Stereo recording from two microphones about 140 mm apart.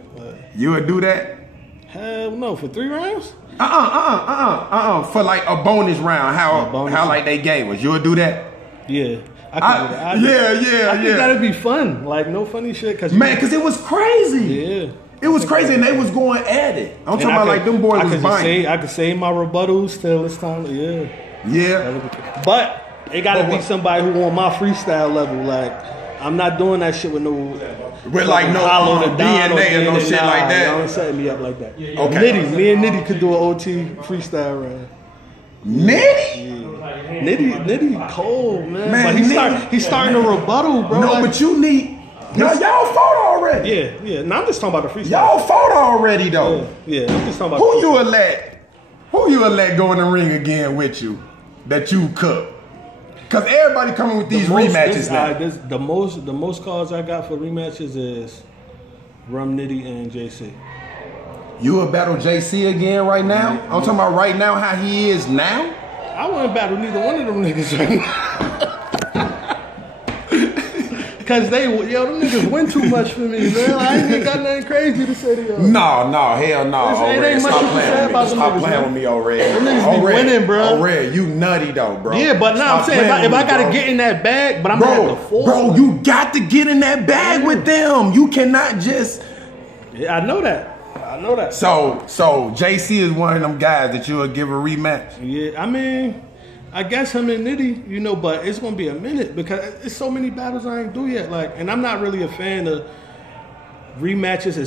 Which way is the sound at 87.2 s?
5° right (ahead or behind).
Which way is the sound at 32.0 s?
5° right (ahead or behind).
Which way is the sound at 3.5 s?
15° right (ahead or behind).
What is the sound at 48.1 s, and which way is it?
A man's voice, 25° right (ahead or behind).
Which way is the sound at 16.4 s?
20° right (ahead or behind).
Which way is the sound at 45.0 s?
20° right (ahead or behind).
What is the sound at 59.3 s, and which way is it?
A man's voice, centre (ahead or behind).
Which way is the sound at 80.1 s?
Centre (ahead or behind).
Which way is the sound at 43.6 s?
Centre (ahead or behind).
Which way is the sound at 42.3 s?
25° right (ahead or behind).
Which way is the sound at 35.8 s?
5° right (ahead or behind).